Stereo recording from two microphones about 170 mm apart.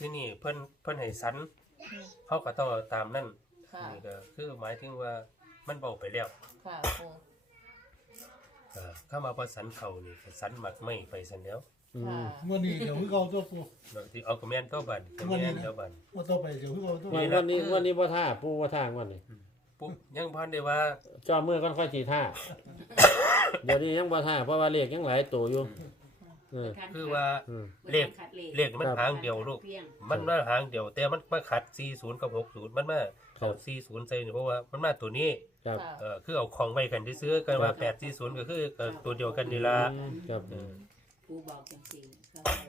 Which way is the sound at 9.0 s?
15° left (ahead or behind).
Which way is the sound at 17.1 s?
15° left (ahead or behind).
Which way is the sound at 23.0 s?
10° left (ahead or behind).